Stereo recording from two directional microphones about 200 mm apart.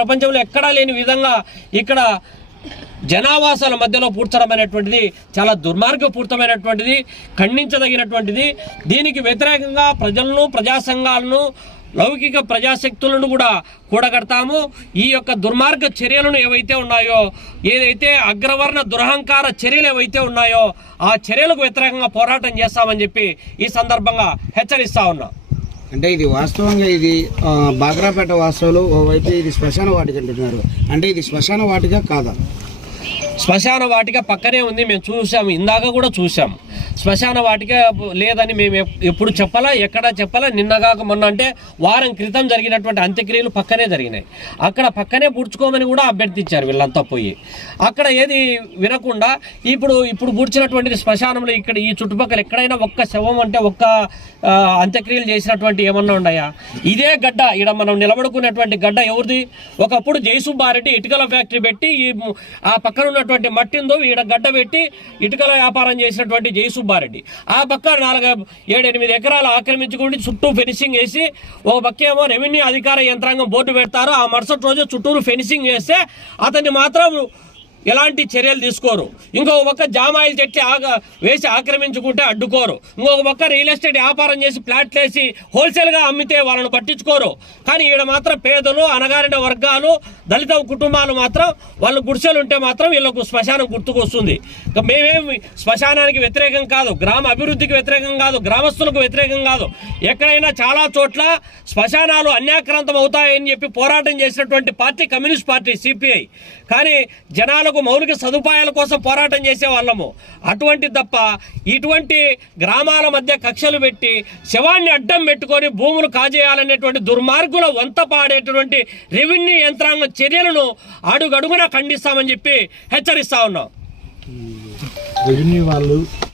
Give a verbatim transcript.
ప్రపంచంలో ఎక్కడా లేని విధంగా ఇక్కడ జనావాసాల మధ్యలో పూడ్చడం అనేటువంటిది చాలా దుర్మార్గపూరితమైనటువంటిది, ఖండించదగినటువంటిది. దీనికి వ్యతిరేకంగా ప్రజలను, ప్రజా సంఘాలను, లౌకిక ప్రజాశక్తులను కూడా కూడగడతాము. ఈ యొక్క దుర్మార్గ చర్యలను ఏవైతే ఉన్నాయో, ఏదైతే అగ్రవర్ణ దురహంకార చర్యలు ఏవైతే ఉన్నాయో ఆ చర్యలకు వ్యతిరేకంగా పోరాటం చేస్తామని చెప్పి ఈ సందర్భంగా హెచ్చరిస్తా ఉన్నా. అంటే ఇది వాస్తవంగా ఇది బాగ్రాపేట వాసులు ఓవైపు ఇది శ్మశాన వాటిక అంటున్నారు. అంటే ఇది శ్మశాన వాటిక కాదా? శ్మశాన వాటిక పక్కనే ఉంది, మేము చూసాము, ఇందాక కూడా చూసాము. శ్మశాన వాటిక లేదని మేము ఎప్పుడు చెప్పాలా, ఎక్కడా చెప్పాలా. నిన్నగాక మొన్న అంటే వారం క్రితం జరిగినటువంటి అంత్యక్రియలు పక్కనే జరిగినాయి. అక్కడ పక్కనే పూడ్చుకోమని కూడా అభ్యర్థించారు వీళ్ళంతా పోయి. అక్కడ ఏది వినకుండా ఇప్పుడు ఇప్పుడు పూడ్చినటువంటిది శ్మశానంలో ఇక్కడ ఈ చుట్టుపక్కల ఎక్కడైనా ఒక్క శవం అంటే ఒక్క అంత్యక్రియలు చేసినటువంటి ఏమన్నా ఉన్నాయా? ఇదే గడ్డ ఇక్కడ మనం నిలబడుకున్నటువంటి గడ్డ ఎవరిది? ఒకప్పుడు జయసుబ్బారెడ్డి ఇటుకల ఫ్యాక్టరీ పెట్టి ఈ ఆ పక్కన ఉన్నటువంటి మట్టిందో ఈడ గడ్డ పెట్టి ఇటుకల వ్యాపారం చేసినటువంటి జయసుబ్బారెడ్డి ఆ పక్క నాలుగు ఏడెనిమిది ఎకరాలు ఆక్రమించుకుంటే చుట్టూ ఫెన్సింగ్ వేసి ఒక పక్కేమో రెవెన్యూ అధికార యంత్రాంగం బోర్డు పెడతారు. ఆ మరుసటి రోజు చుట్టూరు ఫెన్సింగ్ చేస్తే అతన్ని మాత్రం ఎలాంటి చర్యలు తీసుకోరు. ఇంకొక పక్క జామాయిల చెట్లు ఆగ వేసి ఆక్రమించుకుంటే అడ్డుకోరు. ఇంకొక పక్క రియల్ ఎస్టేట్ వ్యాపారం చేసి ప్లాట్లు వేసి హోల్సేల్గా అమ్మితే వాళ్ళని పట్టించుకోరు. కానీ ఈడ మాత్రం పేదలు, అణగారిన వర్గాలు, దళిత కుటుంబాలు మాత్రం వాళ్ళు గుడిసెలు ఉంటే మాత్రం వీళ్ళకు శ్మశానం గుర్తుకొస్తుంది. మేమేమి శ్మశానానికి వ్యతిరేకం కాదు, గ్రామ అభివృద్ధికి వ్యతిరేకం కాదు, గ్రామస్తులకు వ్యతిరేకం కాదు. ఎక్కడైనా చాలా చోట్ల శ్మశానాలు అన్యాక్రాంతం అవుతాయని చెప్పి పోరాటం చేసినటువంటి పార్టీ కమ్యూనిస్ట్ పార్టీ సిపిఐ. కానీ జనాలు మౌలిక సదుపాయాల కోసం పోరాటం చేసే వాళ్ళము. అటువంటి తప్ప ఇటువంటి గ్రామాల మధ్య కక్షలు పెట్టి శవాన్ని అడ్డం పెట్టుకొని భూములు కాజేయాలనేటువంటి దుర్మార్గుల వంత పాడేటువంటి రెవెన్యూ యంత్రాంగ చర్యలను అడుగడుగునా ఖండిస్తామని చెప్పి హెచ్చరిస్తా ఉన్నాం. రెవెన్యూ వాళ్ళు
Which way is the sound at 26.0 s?
55° left (ahead or behind).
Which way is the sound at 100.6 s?
10° left (ahead or behind).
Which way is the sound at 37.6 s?
15° left (ahead or behind).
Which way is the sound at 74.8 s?
10° left (ahead or behind).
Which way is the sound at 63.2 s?
20° left (ahead or behind).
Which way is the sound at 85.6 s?
15° left (ahead or behind).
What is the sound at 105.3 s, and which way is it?
A man's voice, 10° left (ahead or behind).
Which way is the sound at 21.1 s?
10° left (ahead or behind).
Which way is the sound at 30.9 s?
60° left (ahead or behind).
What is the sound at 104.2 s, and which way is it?
A man's voice, 10° left (ahead or behind).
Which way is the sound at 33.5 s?
15° left (ahead or behind).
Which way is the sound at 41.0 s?
20° left (ahead or behind).